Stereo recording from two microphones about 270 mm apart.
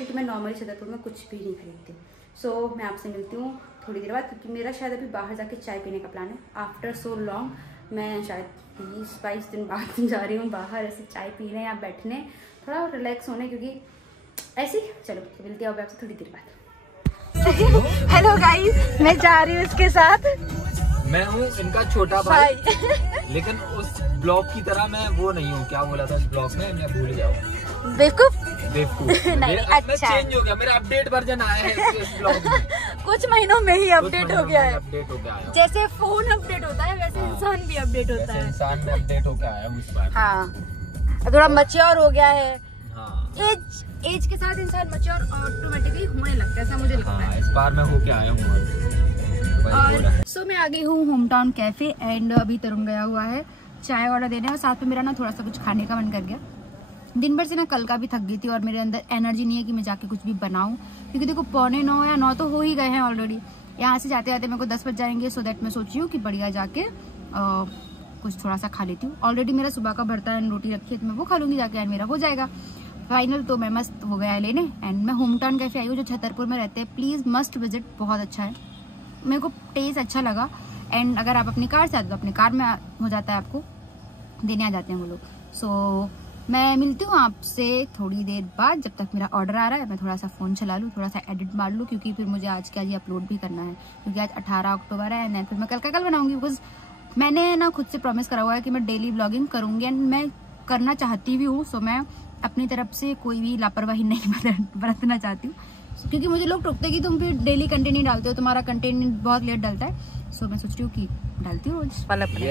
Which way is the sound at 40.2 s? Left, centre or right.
Centre.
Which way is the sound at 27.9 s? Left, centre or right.
Centre.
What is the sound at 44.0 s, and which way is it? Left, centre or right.
Speech, right.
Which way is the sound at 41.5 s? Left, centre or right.
Right.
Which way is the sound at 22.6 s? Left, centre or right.
Centre.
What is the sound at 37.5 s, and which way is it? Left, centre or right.
Speech, centre.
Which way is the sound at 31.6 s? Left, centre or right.
Centre.